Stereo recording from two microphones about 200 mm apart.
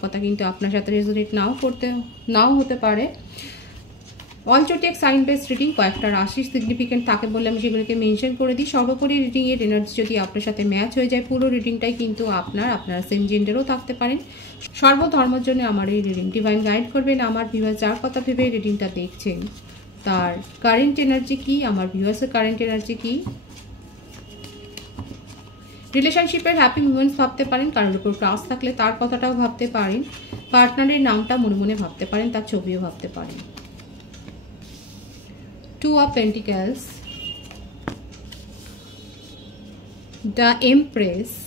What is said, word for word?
কথা কিন্তু আপনার সাথে রেজোনেট নাও করতে নাও হতে পারে। All zodiac sign base reading কয়েকটা রাশি সিগনিফিকেন্ট থাকে বলে আমি সেগুলোকে মেনশন করে দিই। সর্বোপরি রিডিং এর এনার্জি যদি আপনার সাথে ম্যাচ হয়ে যায় পুরো রিডিংটাই কিন্তু আপনার আপনারা সেম জেন্ডারও থাকতে পারেন। সর্বধর্মের জন্য আমার এই রিডিং ডিভাইন গাইড করবেন। আমার ভিউয়ার্স যার কথা ভেবে রিডিংটা দেখছেন তার কারেন্ট এনার্জি কি, আমার ভিউয়ার্সের কারেন্ট এনার্জি কি। রিলেশনশিপের হ্যাপি মুমেন্টস ভাবতে পারেন, কারোর উপর ক্রাশ থাকলে তার কথাটাও ভাবতে পারেন, পার্টনারের নামটা মনে মনে ভাবতে পারেন, তার ছবিও ভাবতে পারেন। Two of pentacles, the empress,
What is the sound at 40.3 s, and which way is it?
A woman's voice, 55° left (ahead or behind).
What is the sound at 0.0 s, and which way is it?
A woman's voice, 60° left (ahead or behind).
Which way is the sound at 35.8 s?
60° left (ahead or behind).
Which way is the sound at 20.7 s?
60° left (ahead or behind).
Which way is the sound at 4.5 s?
60° left (ahead or behind).